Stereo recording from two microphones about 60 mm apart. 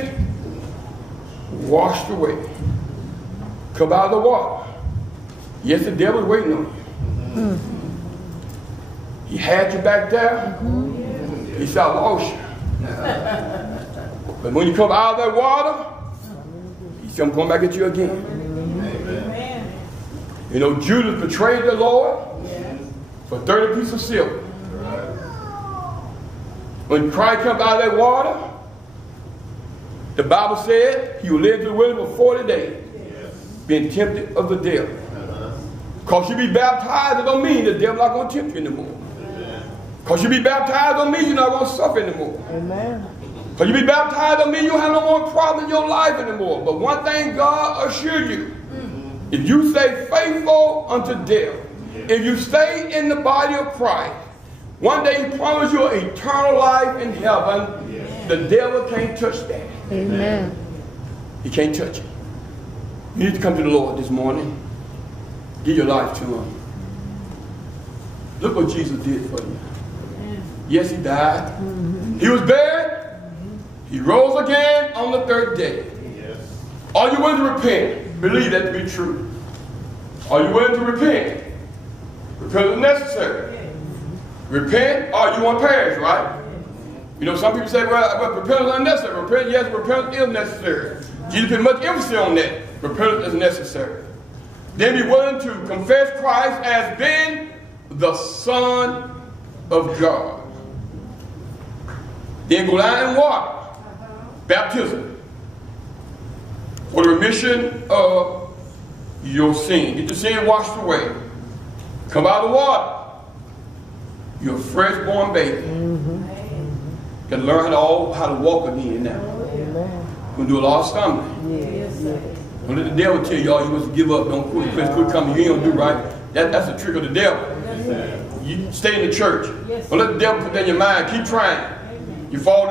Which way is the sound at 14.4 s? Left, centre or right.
Centre.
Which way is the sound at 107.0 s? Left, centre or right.
Centre.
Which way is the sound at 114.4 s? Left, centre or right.
Centre.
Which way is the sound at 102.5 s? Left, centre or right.
Centre.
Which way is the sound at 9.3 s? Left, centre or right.
Centre.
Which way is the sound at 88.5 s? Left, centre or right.
Centre.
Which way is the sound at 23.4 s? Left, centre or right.
Right.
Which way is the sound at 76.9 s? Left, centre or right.
Centre.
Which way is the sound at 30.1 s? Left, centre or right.
Centre.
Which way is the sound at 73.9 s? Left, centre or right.
Centre.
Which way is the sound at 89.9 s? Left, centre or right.
Centre.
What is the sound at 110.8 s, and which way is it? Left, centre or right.
Speech, centre.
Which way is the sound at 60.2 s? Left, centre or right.
Centre.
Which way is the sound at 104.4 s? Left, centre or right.
Centre.